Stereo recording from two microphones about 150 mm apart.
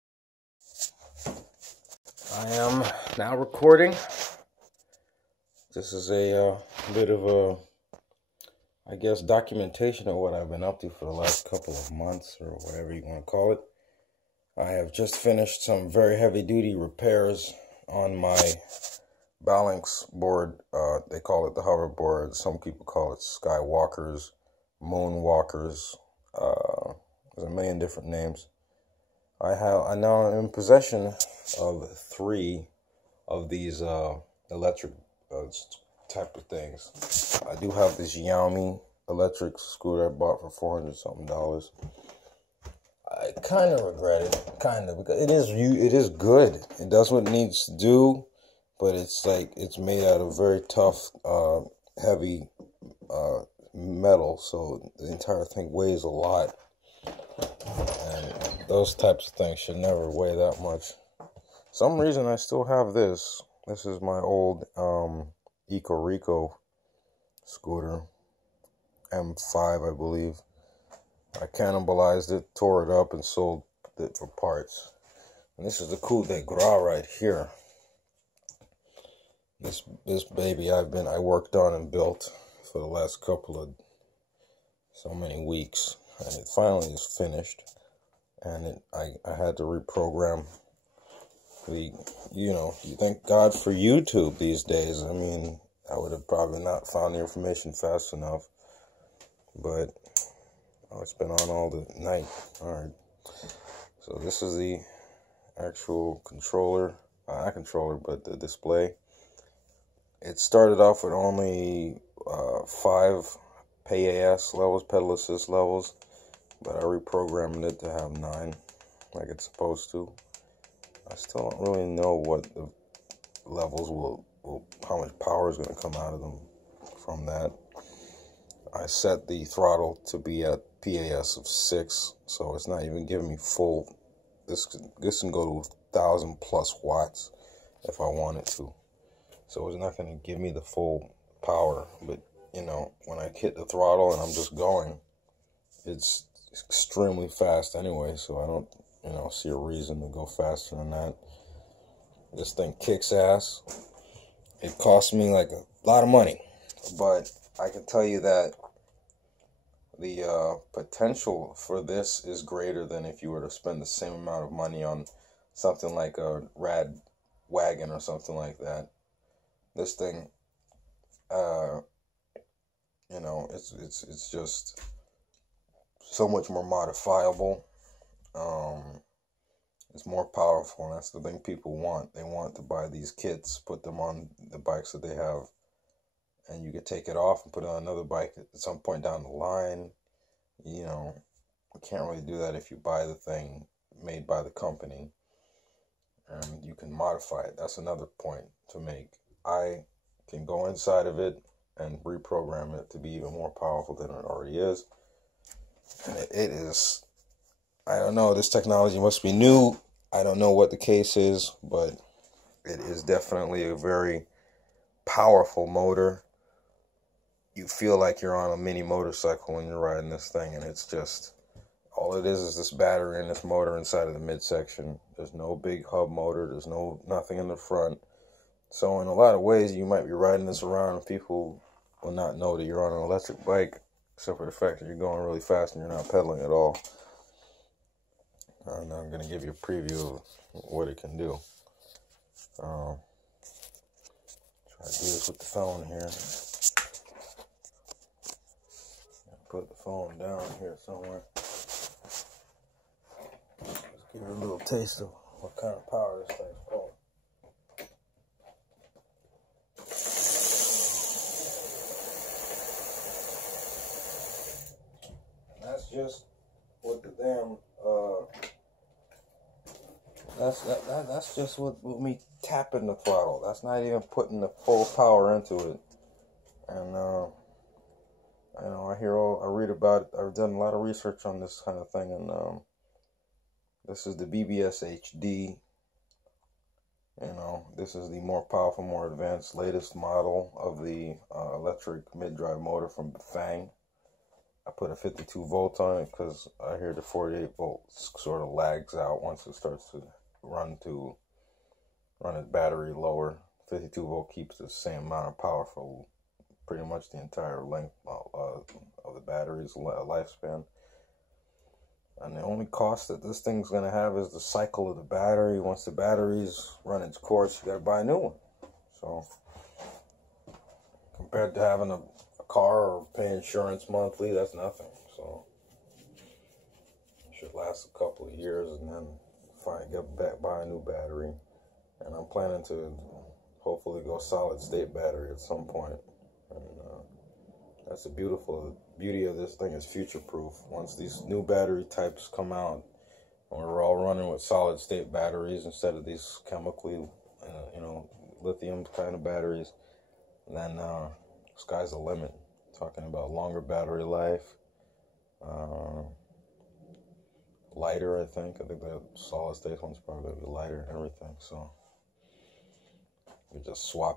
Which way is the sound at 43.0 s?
40° left (ahead or behind).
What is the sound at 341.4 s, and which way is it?
Speech, 20° left (ahead or behind).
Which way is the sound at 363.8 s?
10° left (ahead or behind).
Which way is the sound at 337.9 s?
20° left (ahead or behind).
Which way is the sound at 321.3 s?
15° left (ahead or behind).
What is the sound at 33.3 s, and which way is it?
Speech, centre (ahead or behind).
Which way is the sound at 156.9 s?
10° left (ahead or behind).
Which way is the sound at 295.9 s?
15° left (ahead or behind).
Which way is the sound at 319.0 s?
15° left (ahead or behind).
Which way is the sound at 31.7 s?
10° left (ahead or behind).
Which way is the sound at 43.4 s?
40° left (ahead or behind).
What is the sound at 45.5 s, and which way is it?
Speech, 50° left (ahead or behind).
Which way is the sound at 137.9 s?
10° left (ahead or behind).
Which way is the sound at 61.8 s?
25° left (ahead or behind).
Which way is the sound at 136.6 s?
30° left (ahead or behind).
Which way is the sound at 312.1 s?
15° left (ahead or behind).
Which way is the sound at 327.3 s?
15° left (ahead or behind).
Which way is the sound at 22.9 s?
20° left (ahead or behind).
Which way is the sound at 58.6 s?
45° left (ahead or behind).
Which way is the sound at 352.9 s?
10° left (ahead or behind).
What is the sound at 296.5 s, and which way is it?
Speech, 15° left (ahead or behind).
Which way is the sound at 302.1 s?
15° left (ahead or behind).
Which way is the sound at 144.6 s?
15° left (ahead or behind).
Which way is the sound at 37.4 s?
15° left (ahead or behind).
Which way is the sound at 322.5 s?
20° left (ahead or behind).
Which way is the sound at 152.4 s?
40° left (ahead or behind).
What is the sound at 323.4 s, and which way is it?
Speech, 5° left (ahead or behind).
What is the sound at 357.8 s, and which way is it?
Speech, 15° left (ahead or behind).